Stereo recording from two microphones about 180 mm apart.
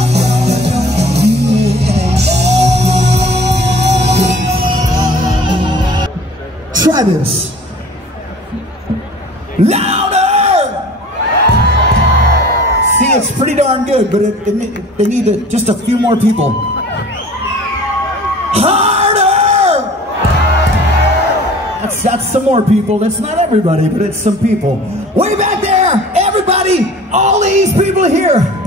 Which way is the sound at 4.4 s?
50° right (ahead or behind).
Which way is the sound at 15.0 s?
40° right (ahead or behind).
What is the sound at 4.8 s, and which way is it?
Music, 25° right (ahead or behind).